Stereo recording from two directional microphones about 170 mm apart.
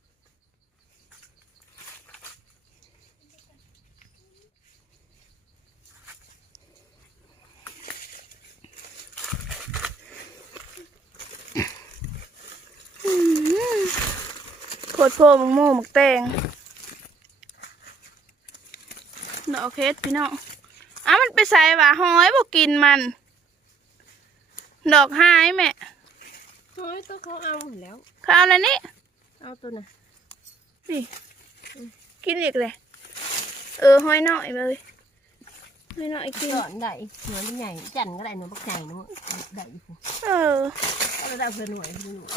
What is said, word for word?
โคตรโพมังโม่มักแตงดอกเพชรพี่น้องอ้ามันไปใส่ว่าหอยบอกกินมันดอกหายแม่หอยตัวเขาเอาหมดแล้วเขาเอาอะไรนี่เอาตัวไหนนี่กินอีกเลยเออหอยน้อยเลยหอยน้อยกินก่อนได้หน่วยใหญ่จันก็ได้หน่วยบักใหญ่หน่วยได้เออเราได้เพื่อนหน่วยเพื่อนหน่วย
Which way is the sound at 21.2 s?
Centre (ahead or behind).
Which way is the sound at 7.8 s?
55° left (ahead or behind).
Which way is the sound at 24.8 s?
5° left (ahead or behind).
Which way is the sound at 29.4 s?
30° left (ahead or behind).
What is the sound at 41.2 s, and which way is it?
Speech, 65° left (ahead or behind).